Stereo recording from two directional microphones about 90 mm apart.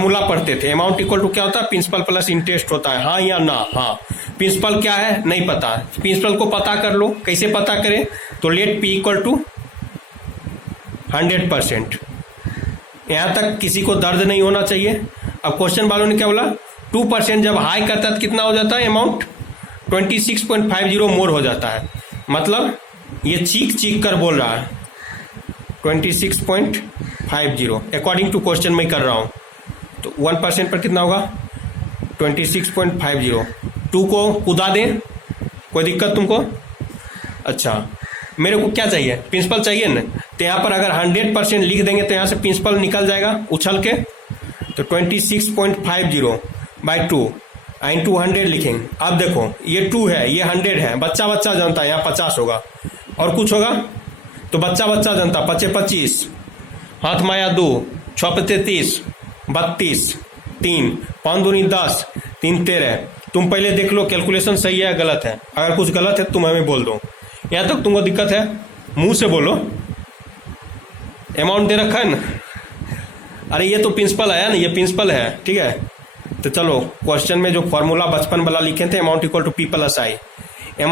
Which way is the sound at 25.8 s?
30° left (ahead or behind).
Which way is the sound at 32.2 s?
30° left (ahead or behind).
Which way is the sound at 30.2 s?
25° left (ahead or behind).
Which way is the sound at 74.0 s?
Centre (ahead or behind).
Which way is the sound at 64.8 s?
5° left (ahead or behind).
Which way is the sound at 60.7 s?
30° left (ahead or behind).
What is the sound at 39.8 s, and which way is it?
Speech, 10° left (ahead or behind).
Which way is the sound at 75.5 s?
30° left (ahead or behind).